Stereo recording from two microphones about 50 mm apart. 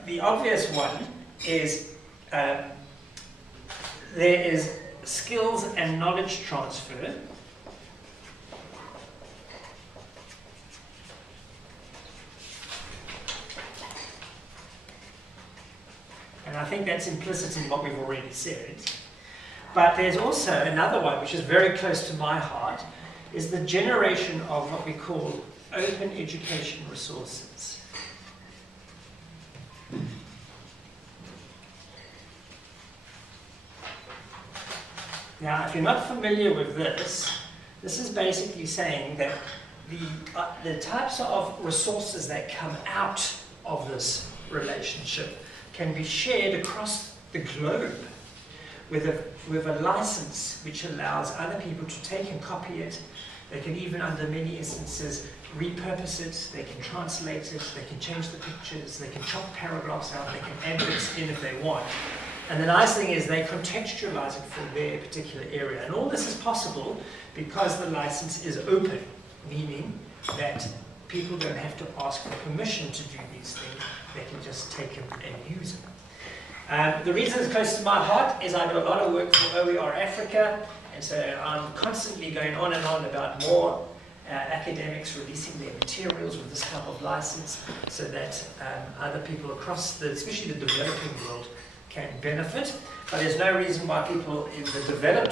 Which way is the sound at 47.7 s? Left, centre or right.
Centre.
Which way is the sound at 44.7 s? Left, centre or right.
Centre.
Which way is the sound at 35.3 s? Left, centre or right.
Centre.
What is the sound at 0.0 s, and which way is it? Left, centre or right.
Speech, centre.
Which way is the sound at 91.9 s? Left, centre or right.
Centre.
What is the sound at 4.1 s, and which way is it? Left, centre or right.
Speech, centre.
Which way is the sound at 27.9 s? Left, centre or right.
Left.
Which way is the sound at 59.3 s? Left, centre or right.
Centre.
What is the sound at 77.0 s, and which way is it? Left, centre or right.
Speech, centre.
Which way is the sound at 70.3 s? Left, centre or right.
Left.